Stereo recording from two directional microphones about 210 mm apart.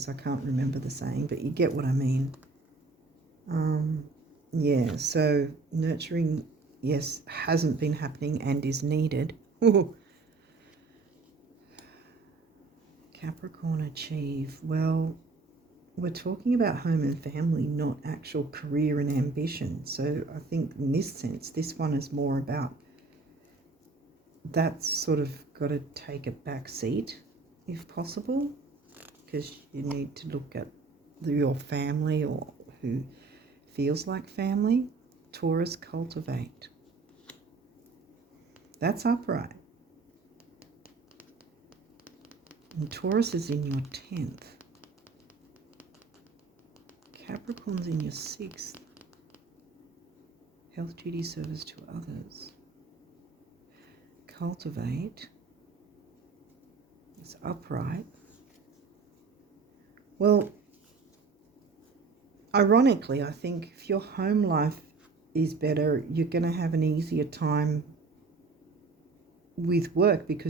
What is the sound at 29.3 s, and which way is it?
Speech, 50° right (ahead or behind).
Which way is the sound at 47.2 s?
50° right (ahead or behind).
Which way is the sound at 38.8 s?
50° right (ahead or behind).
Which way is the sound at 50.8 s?
50° right (ahead or behind).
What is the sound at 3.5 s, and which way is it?
Speech, 50° right (ahead or behind).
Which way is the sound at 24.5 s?
50° right (ahead or behind).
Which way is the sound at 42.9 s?
50° right (ahead or behind).